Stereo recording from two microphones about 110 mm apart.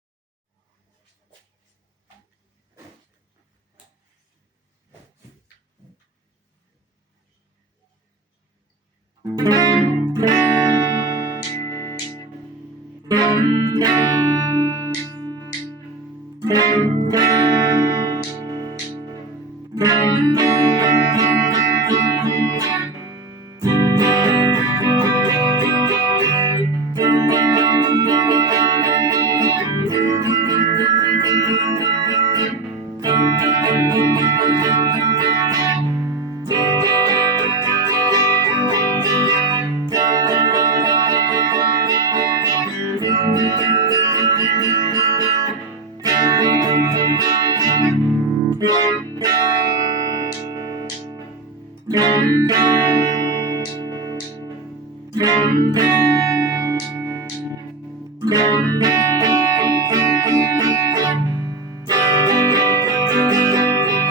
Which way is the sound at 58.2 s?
35° right (ahead or behind).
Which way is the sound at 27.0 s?
35° right (ahead or behind).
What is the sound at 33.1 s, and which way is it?
Music, 35° right (ahead or behind).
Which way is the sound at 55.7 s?
30° right (ahead or behind).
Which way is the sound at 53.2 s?
35° right (ahead or behind).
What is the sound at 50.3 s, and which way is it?
Music, 30° right (ahead or behind).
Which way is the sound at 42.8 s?
35° right (ahead or behind).